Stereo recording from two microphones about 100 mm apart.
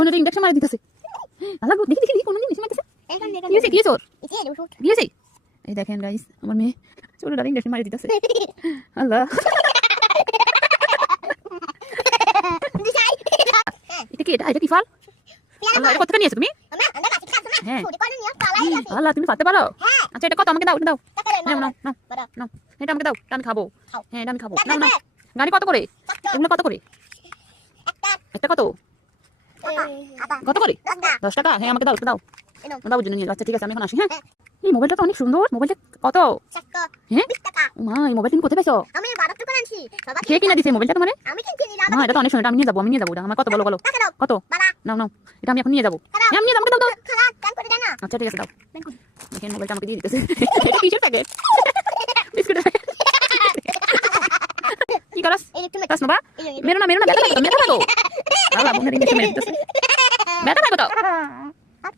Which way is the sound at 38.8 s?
25° left (ahead or behind).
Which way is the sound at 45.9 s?
30° left (ahead or behind).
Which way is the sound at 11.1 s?
50° left (ahead or behind).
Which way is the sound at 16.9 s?
40° left (ahead or behind).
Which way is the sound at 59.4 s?
70° left (ahead or behind).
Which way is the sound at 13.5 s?
55° left (ahead or behind).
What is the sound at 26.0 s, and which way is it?
A woman's voice, 40° left (ahead or behind).